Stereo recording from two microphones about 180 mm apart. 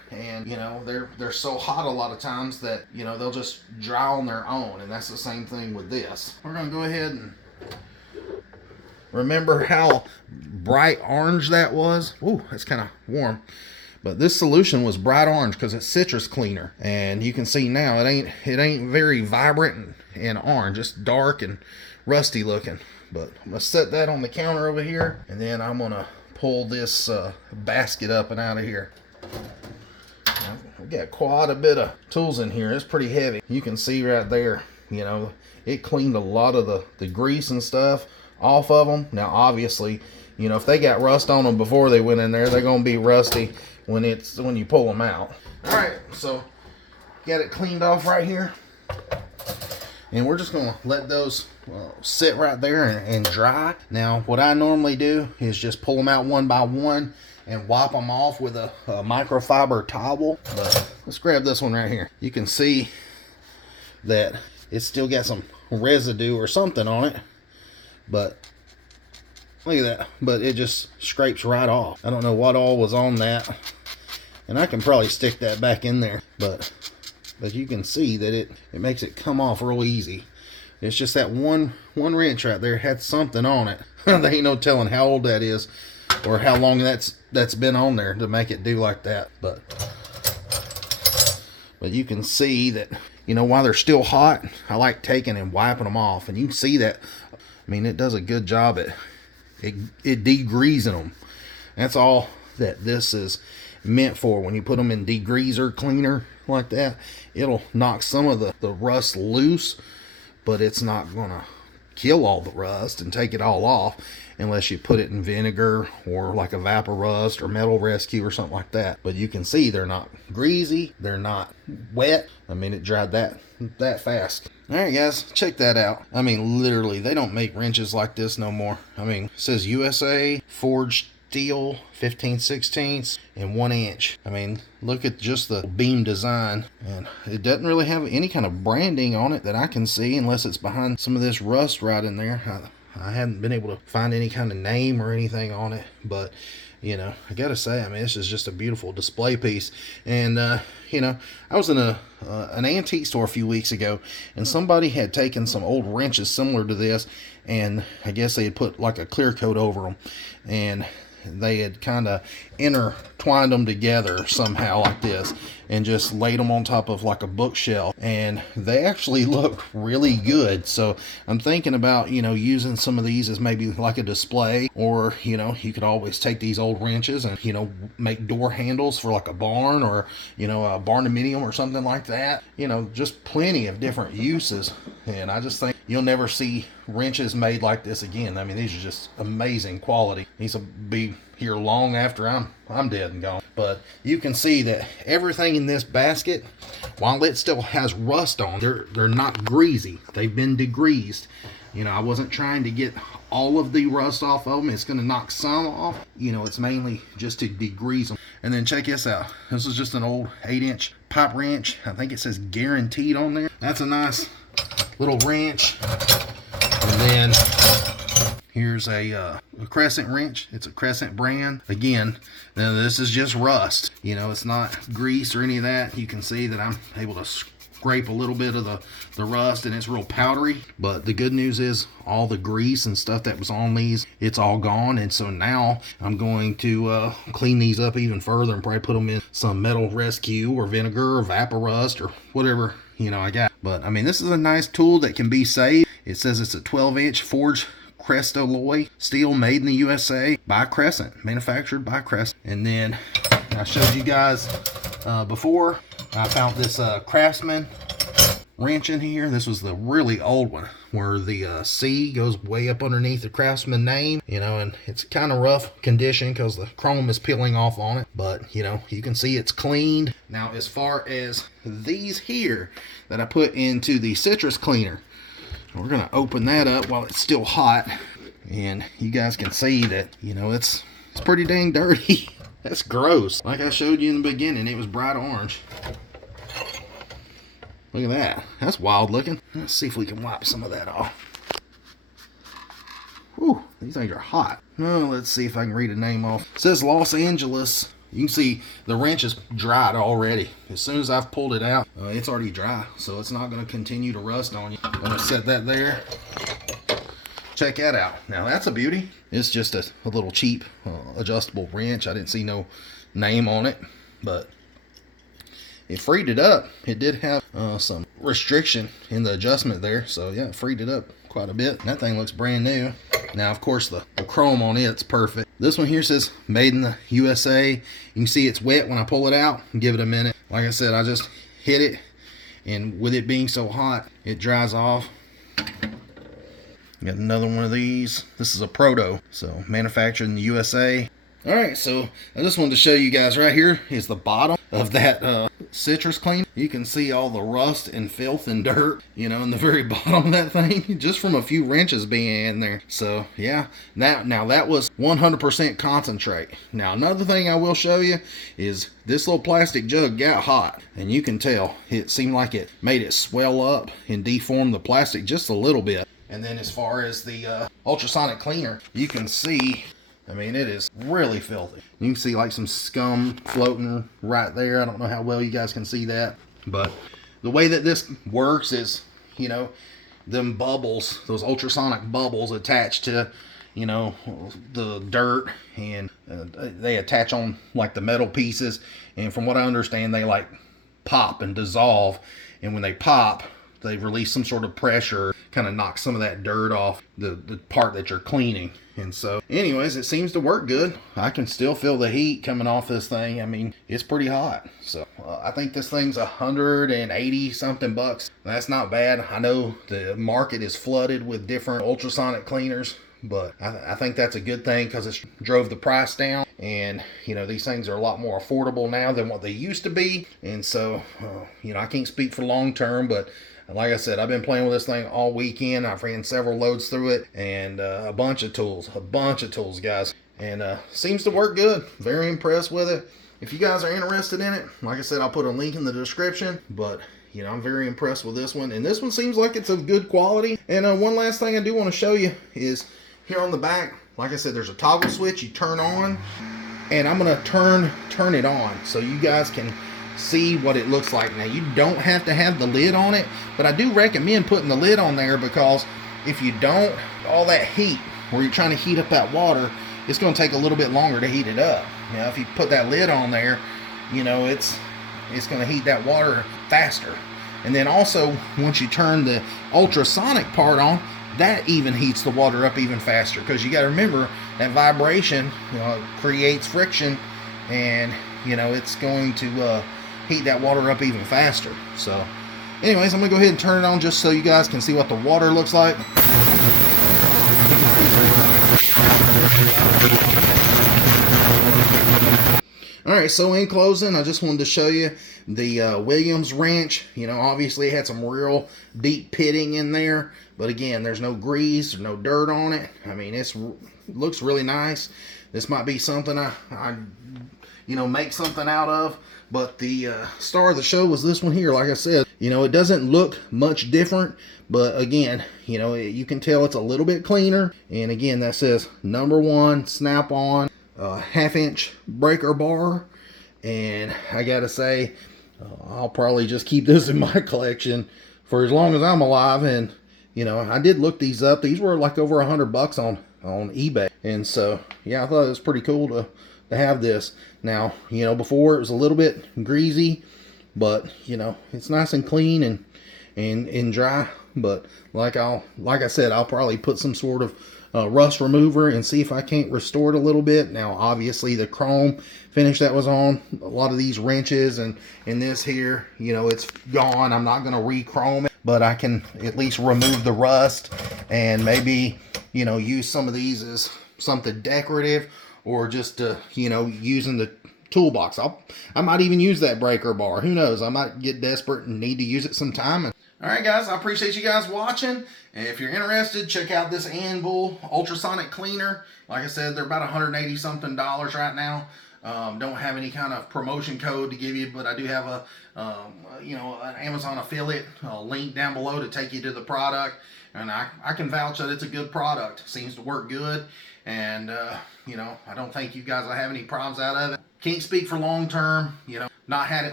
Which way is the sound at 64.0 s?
45° left (ahead or behind).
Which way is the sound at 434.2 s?
55° left (ahead or behind).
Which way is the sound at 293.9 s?
65° left (ahead or behind).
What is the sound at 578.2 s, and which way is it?
Speech, 5° left (ahead or behind).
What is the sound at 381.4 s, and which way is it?
Speech, 60° left (ahead or behind).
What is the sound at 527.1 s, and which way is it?
Speech, 30° left (ahead or behind).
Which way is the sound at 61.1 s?
75° left (ahead or behind).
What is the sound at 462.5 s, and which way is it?
Speech, 75° left (ahead or behind).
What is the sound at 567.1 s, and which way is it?
Speech, 50° left (ahead or behind).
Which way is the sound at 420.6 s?
80° left.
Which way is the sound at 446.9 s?
75° left (ahead or behind).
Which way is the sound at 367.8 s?
60° left (ahead or behind).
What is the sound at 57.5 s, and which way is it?
Speech, 65° left (ahead or behind).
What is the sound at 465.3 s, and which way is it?
Speech, 75° left (ahead or behind).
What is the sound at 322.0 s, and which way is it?
Speech, 70° left (ahead or behind).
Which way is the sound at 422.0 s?
65° left (ahead or behind).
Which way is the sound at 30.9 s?
55° left (ahead or behind).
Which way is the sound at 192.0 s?
55° left (ahead or behind).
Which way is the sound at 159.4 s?
35° left (ahead or behind).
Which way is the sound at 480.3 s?
70° left (ahead or behind).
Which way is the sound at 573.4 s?
5° left (ahead or behind).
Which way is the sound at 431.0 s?
85° left.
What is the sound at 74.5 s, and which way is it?
Speech, 40° left (ahead or behind).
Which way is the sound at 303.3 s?
65° left (ahead or behind).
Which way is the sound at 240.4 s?
45° left (ahead or behind).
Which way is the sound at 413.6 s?
45° left (ahead or behind).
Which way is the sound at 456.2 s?
85° left.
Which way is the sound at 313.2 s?
90° left.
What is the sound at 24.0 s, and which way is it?
Speech, 70° left (ahead or behind).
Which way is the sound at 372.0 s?
60° left (ahead or behind).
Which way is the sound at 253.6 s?
65° left (ahead or behind).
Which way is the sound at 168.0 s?
45° left (ahead or behind).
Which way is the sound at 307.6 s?
80° left.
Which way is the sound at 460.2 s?
70° left (ahead or behind).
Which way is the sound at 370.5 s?
65° left (ahead or behind).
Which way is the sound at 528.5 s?
60° left (ahead or behind).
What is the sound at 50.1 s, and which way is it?
Speech, 90° left.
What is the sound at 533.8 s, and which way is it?
Speech, 60° left (ahead or behind).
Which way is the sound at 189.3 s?
60° left (ahead or behind).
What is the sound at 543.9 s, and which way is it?
Speech, 65° left (ahead or behind).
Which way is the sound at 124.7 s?
35° left (ahead or behind).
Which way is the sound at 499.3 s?
65° left (ahead or behind).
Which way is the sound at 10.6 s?
80° left.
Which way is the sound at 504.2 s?
60° left (ahead or behind).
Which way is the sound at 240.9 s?
25° left (ahead or behind).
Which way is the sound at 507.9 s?
30° left (ahead or behind).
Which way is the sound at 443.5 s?
40° left (ahead or behind).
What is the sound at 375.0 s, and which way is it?
Speech, 25° left (ahead or behind).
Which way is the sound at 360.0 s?
60° left (ahead or behind).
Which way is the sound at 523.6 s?
75° left (ahead or behind).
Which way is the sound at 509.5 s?
55° left (ahead or behind).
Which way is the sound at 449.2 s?
85° left.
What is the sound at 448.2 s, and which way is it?
Speech, 60° left (ahead or behind).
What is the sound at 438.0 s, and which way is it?
Speech, 55° left (ahead or behind).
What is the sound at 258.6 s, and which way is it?
Speech, 70° left (ahead or behind).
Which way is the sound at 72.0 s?
45° left (ahead or behind).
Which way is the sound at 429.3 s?
90° left.